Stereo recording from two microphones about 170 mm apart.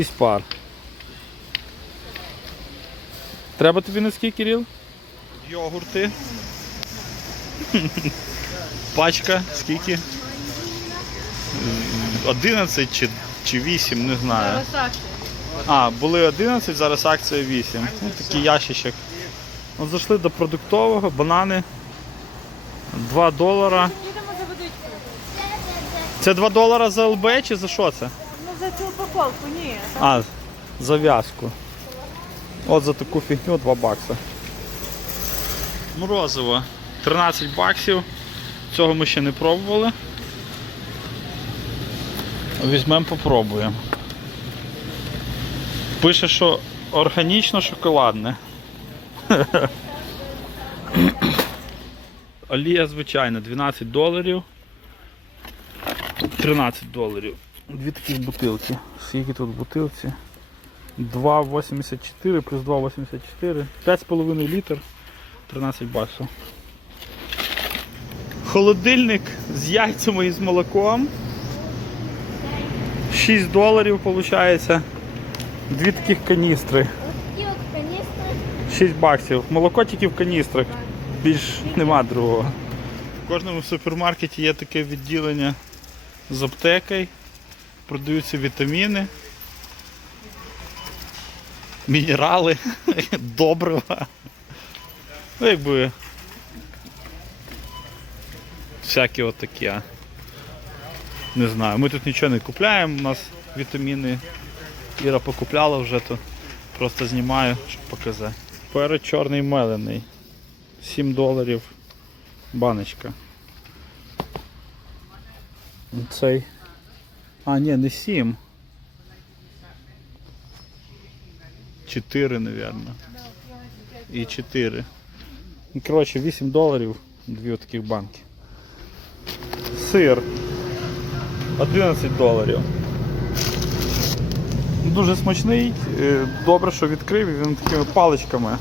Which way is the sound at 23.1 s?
10° left (ahead or behind).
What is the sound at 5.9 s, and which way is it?
Speech, centre (ahead or behind).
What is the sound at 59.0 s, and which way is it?
Speech, 25° right (ahead or behind).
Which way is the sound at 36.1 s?
Centre (ahead or behind).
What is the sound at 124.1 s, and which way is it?
Speech, 5° left (ahead or behind).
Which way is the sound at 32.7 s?
5° left (ahead or behind).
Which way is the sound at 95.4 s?
Centre (ahead or behind).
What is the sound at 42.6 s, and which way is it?
Speech, 15° right (ahead or behind).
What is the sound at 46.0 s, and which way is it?
Speech, 15° right (ahead or behind).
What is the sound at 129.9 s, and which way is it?
Speech, 10° right (ahead or behind).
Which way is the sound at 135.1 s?
10° right (ahead or behind).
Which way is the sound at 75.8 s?
20° right (ahead or behind).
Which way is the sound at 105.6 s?
10° right (ahead or behind).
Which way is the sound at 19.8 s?
10° left (ahead or behind).